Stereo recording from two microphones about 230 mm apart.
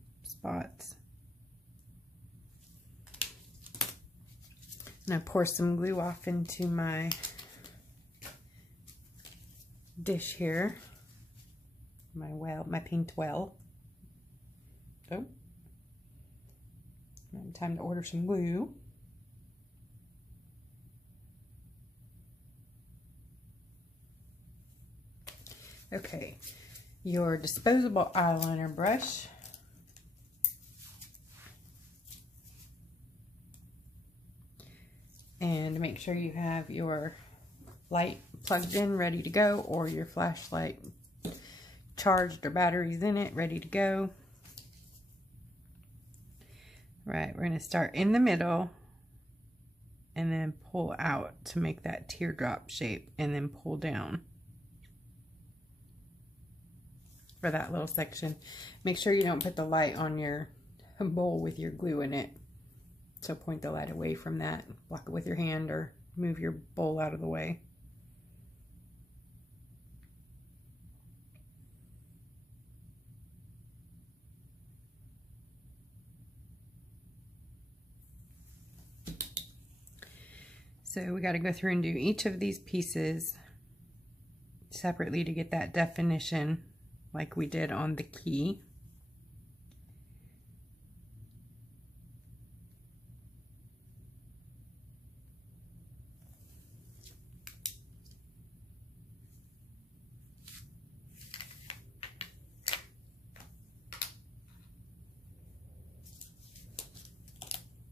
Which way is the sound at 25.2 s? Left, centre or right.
Centre.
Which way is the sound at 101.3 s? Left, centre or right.
Left.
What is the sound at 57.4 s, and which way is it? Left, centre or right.
Speech, centre.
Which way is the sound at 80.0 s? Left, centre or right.
Centre.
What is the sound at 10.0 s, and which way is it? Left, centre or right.
Speech, centre.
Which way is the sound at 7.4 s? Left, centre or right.
Centre.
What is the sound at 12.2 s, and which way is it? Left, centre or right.
Speech, centre.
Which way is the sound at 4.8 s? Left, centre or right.
Centre.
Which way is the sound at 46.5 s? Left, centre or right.
Centre.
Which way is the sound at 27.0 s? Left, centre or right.
Centre.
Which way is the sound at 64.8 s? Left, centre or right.
Centre.